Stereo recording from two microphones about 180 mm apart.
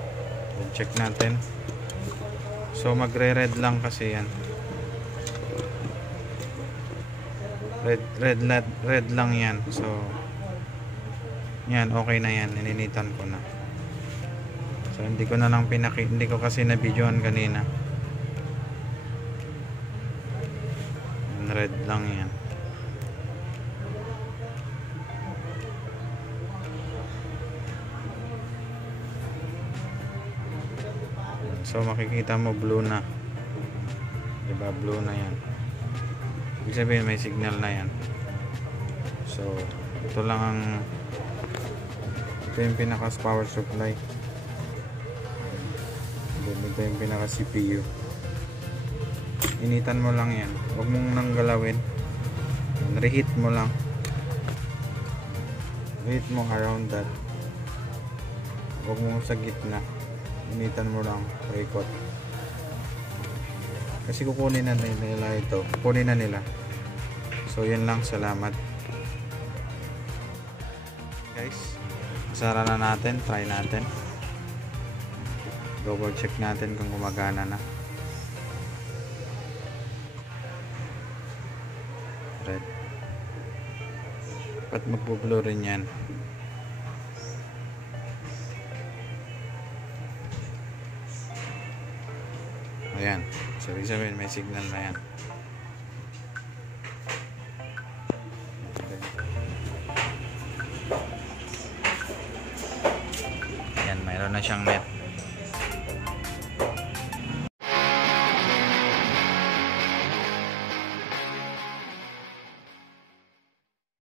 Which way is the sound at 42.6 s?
10° right (ahead or behind).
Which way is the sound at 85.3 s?
25° left (ahead or behind).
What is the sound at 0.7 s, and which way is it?
Speech, 5° left (ahead or behind).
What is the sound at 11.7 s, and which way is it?
A man's voice, 10° left (ahead or behind).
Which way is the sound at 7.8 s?
Centre (ahead or behind).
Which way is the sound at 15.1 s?
10° left (ahead or behind).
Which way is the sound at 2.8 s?
5° left (ahead or behind).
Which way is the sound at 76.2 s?
20° left (ahead or behind).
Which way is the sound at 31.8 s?
5° left (ahead or behind).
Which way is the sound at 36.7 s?
10° left (ahead or behind).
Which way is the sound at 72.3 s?
20° left (ahead or behind).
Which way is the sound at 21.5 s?
5° left (ahead or behind).